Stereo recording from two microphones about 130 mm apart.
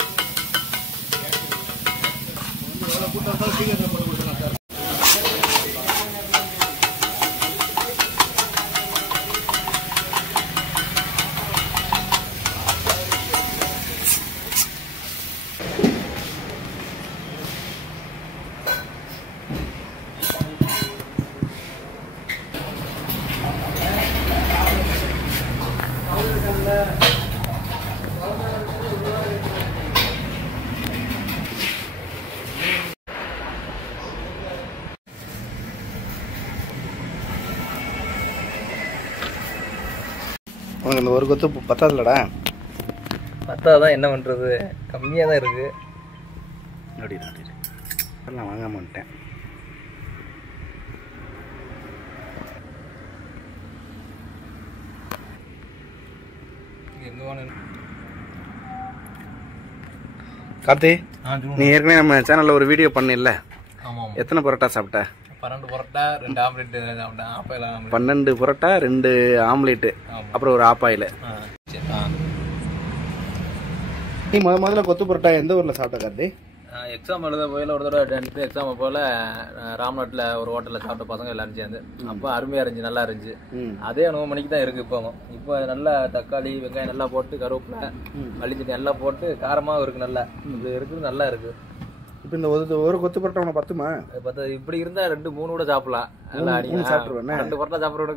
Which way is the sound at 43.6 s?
10° left (ahead or behind).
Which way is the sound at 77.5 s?
25° right (ahead or behind).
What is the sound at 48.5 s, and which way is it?
Speech, 5° right (ahead or behind).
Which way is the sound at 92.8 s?
15° right (ahead or behind).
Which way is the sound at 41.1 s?
5° right (ahead or behind).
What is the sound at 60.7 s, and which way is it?
A man's voice, centre (ahead or behind).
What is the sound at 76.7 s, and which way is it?
Speech, 10° right (ahead or behind).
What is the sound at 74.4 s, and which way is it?
Speech, 35° right (ahead or behind).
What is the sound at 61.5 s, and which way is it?
Speech, 20° right (ahead or behind).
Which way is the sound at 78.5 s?
20° right (ahead or behind).